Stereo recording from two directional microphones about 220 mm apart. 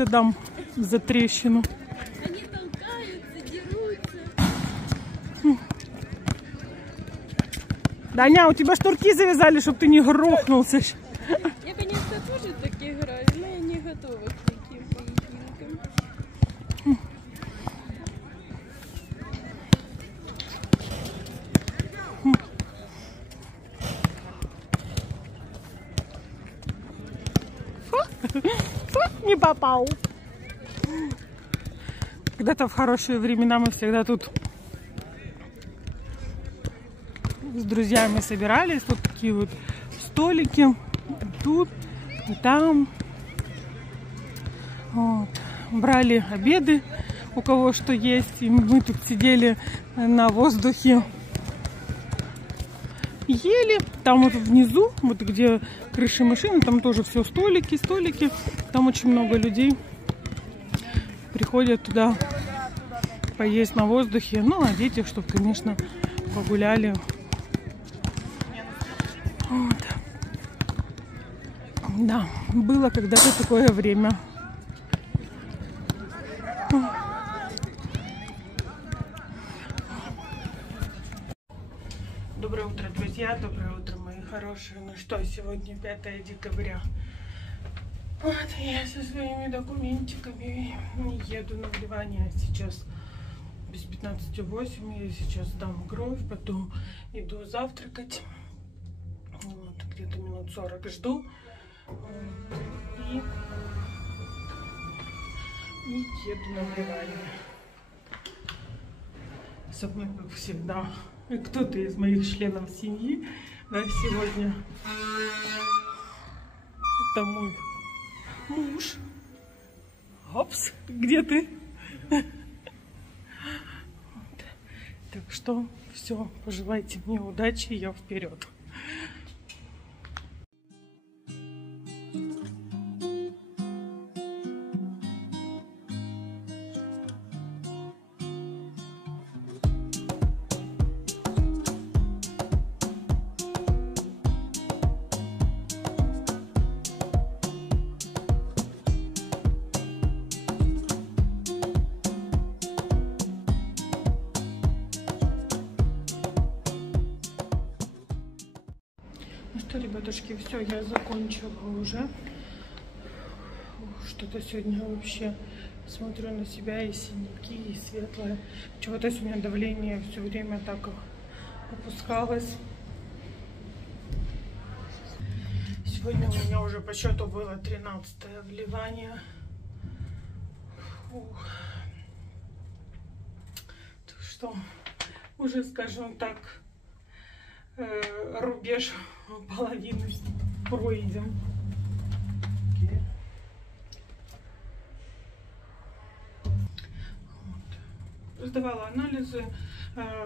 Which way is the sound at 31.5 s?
50° right (ahead or behind).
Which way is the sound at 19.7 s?
5° right (ahead or behind).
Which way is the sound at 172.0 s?
Centre (ahead or behind).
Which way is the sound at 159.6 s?
5° right (ahead or behind).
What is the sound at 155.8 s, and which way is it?
Music, centre (ahead or behind).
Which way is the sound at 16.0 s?
Centre (ahead or behind).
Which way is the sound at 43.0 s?
55° left (ahead or behind).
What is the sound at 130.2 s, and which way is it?
Music, 15° right (ahead or behind).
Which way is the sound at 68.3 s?
5° left (ahead or behind).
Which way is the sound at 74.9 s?
20° right (ahead or behind).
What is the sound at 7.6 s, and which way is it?
Speech, 5° left (ahead or behind).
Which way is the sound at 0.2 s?
15° left (ahead or behind).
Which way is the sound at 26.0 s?
30° right (ahead or behind).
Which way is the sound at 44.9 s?
10° left (ahead or behind).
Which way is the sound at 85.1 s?
Centre (ahead or behind).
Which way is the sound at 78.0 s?
30° right (ahead or behind).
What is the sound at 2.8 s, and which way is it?
Chatter, 50° left (ahead or behind).